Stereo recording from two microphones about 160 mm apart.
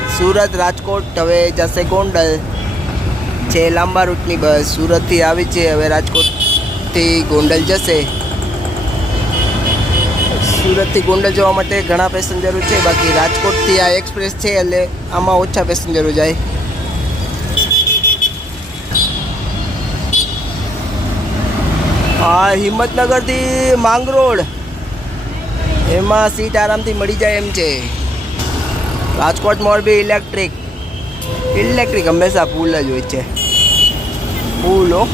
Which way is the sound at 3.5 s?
10° right (ahead or behind).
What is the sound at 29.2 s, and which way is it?
Speech, centre (ahead or behind).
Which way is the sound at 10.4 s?
20° left (ahead or behind).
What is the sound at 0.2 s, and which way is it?
Speech, 5° right (ahead or behind).